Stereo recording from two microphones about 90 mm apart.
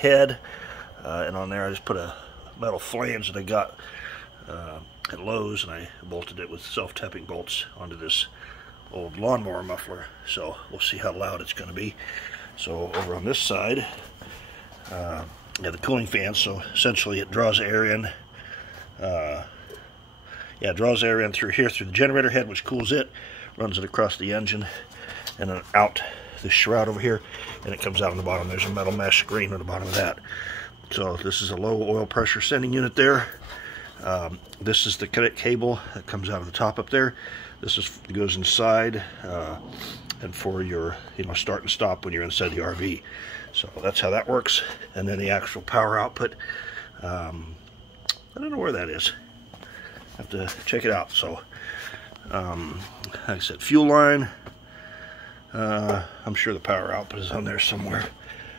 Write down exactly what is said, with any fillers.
head, uh, and on there I just put a metal flange that I got uh, at Lowe's, and I bolted it with self-tapping bolts onto this old lawnmower muffler. So we'll see how loud it's going to be. So over on this side, uh, you have the cooling fan. So essentially it draws air in. Uh, yeah, it draws air in through here, through the generator head, which cools it, runs it across the engine, and then out this shroud over here, and it comes out on the bottom. There's a metal mesh screen on the bottom of that. So this is a low oil pressure sending unit there. Um, this is the cable that comes out of the top up there. This is goes inside, uh, and for your you know start and stop when you're inside the R V. So that's how that works. And then the actual power output. Um, I don't know where that is. I have to check it out. So, um, like I said, fuel line. Uh, I'm sure the power output is on there somewhere.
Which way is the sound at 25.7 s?
20° left (ahead or behind).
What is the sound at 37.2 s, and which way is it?
Speech, 65° left (ahead or behind).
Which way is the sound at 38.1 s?
45° left (ahead or behind).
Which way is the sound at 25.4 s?
35° left (ahead or behind).